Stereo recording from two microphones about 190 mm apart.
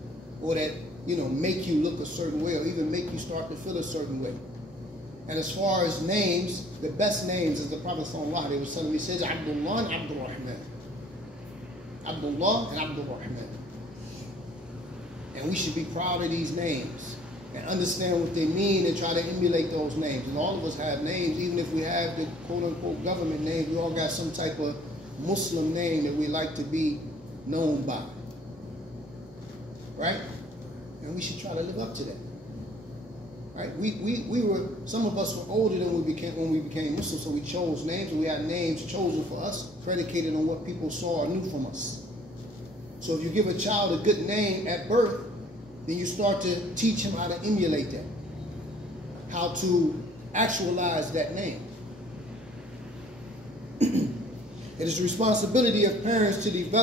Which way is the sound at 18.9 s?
40° right (ahead or behind).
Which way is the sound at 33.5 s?
40° right (ahead or behind).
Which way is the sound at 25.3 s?
40° right (ahead or behind).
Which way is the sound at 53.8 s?
40° right (ahead or behind).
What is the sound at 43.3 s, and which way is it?
A man's voice, 40° right (ahead or behind).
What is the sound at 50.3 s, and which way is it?
A man's voice, 40° right (ahead or behind).